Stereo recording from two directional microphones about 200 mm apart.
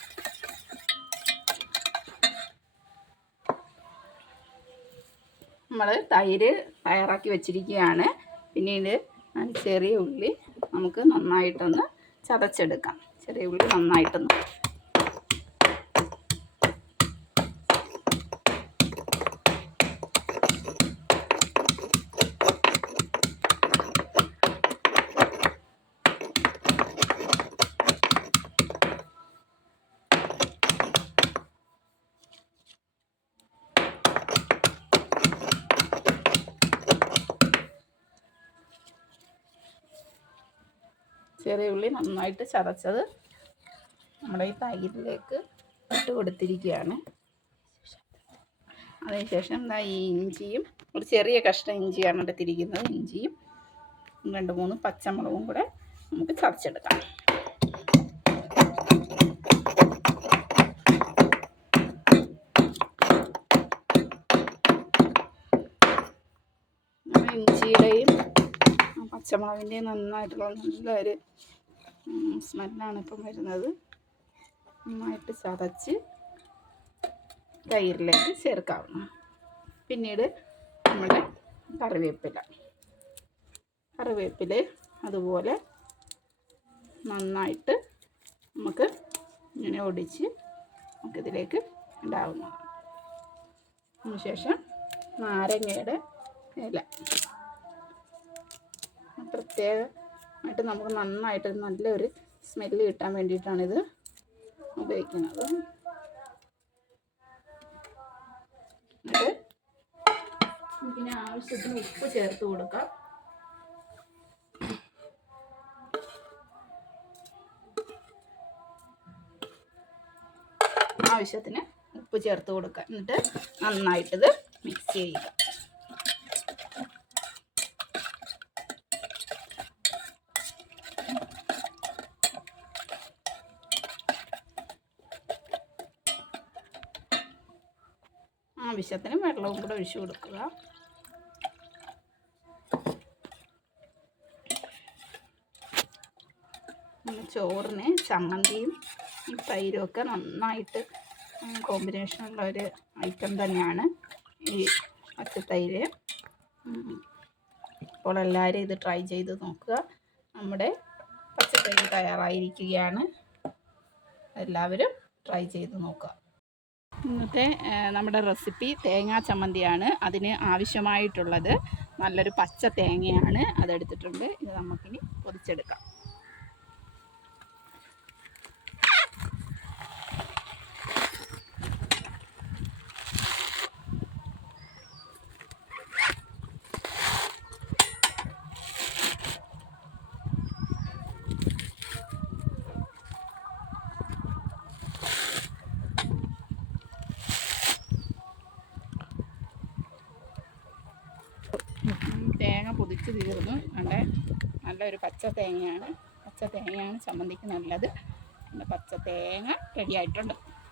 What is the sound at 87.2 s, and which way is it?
A woman's voice, 15° left (ahead or behind).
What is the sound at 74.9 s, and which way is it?
Speech, 20° left (ahead or behind).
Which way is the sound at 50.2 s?
10° left (ahead or behind).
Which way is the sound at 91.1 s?
5° left (ahead or behind).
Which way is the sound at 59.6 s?
5° right (ahead or behind).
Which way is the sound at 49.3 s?
15° left (ahead or behind).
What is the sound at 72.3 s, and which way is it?
A woman's voice, 10° left (ahead or behind).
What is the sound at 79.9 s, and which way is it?
A woman's voice, centre (ahead or behind).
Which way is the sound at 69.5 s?
5° left (ahead or behind).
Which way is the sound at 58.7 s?
5° right (ahead or behind).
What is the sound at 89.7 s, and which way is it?
A woman's voice, 5° left (ahead or behind).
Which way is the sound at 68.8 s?
10° left (ahead or behind).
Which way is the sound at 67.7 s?
5° left (ahead or behind).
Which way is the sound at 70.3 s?
10° left (ahead or behind).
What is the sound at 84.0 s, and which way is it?
A woman's voice, 15° left (ahead or behind).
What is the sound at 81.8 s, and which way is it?
Speech, 20° left (ahead or behind).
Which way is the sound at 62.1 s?
Centre (ahead or behind).